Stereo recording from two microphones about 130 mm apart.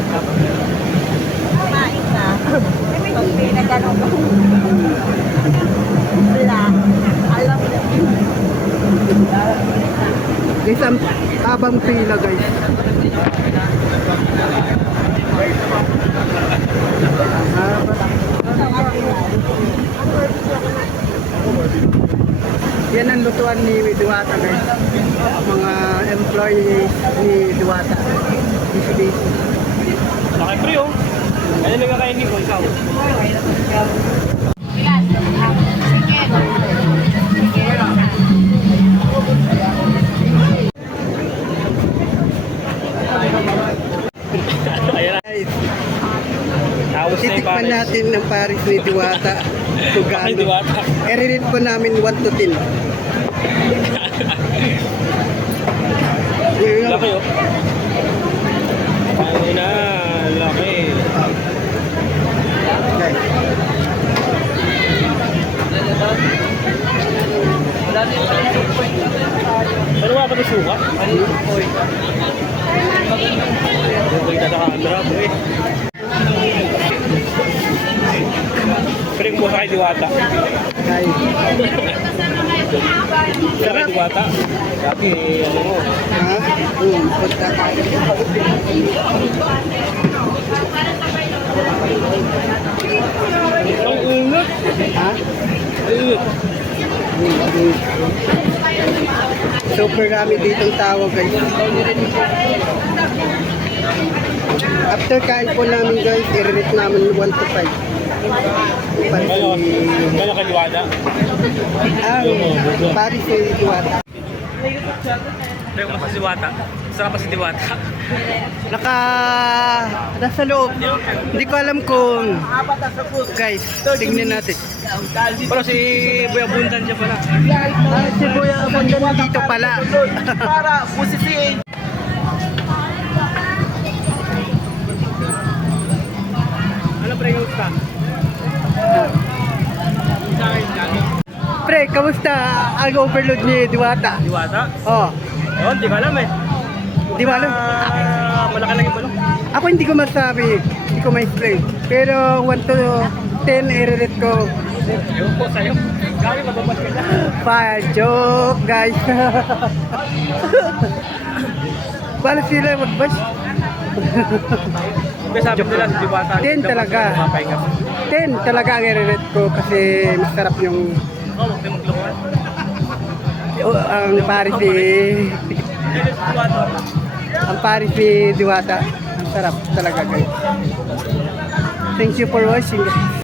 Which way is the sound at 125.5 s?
25° right (ahead or behind).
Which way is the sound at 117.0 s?
15° right (ahead or behind).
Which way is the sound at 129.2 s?
Centre (ahead or behind).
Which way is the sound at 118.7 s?
Centre (ahead or behind).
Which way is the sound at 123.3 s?
Centre (ahead or behind).